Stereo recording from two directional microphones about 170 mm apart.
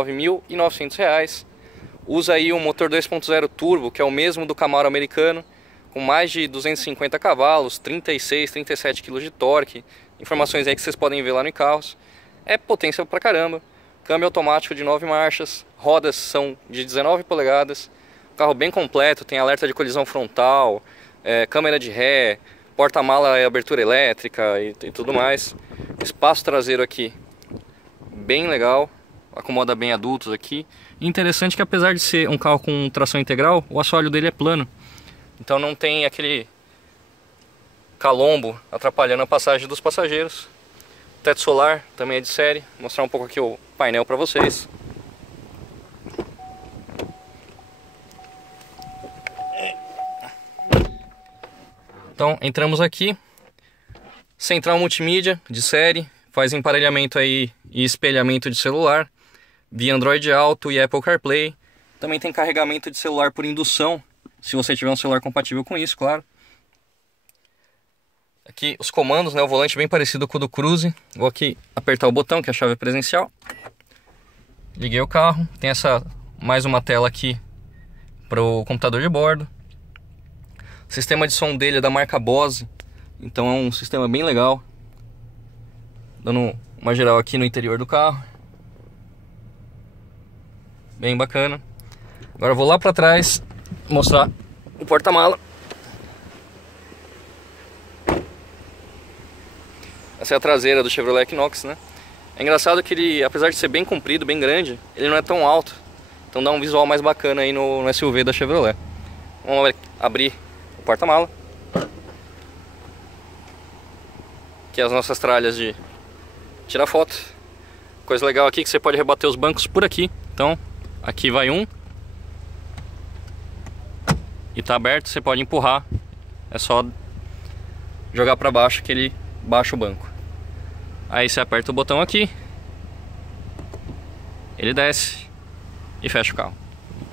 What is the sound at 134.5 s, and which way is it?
A man's voice, 5° left (ahead or behind).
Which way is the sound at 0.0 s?
10° right (ahead or behind).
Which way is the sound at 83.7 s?
10° right (ahead or behind).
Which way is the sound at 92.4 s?
20° left (ahead or behind).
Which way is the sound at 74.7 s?
5° left (ahead or behind).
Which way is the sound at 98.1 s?
60° left (ahead or behind).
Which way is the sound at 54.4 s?
Centre (ahead or behind).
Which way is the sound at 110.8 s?
15° left (ahead or behind).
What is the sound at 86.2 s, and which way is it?
Speech, 15° right (ahead or behind).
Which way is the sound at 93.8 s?
35° left (ahead or behind).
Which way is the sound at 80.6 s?
5° left (ahead or behind).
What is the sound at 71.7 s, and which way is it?
Speech, 5° left (ahead or behind).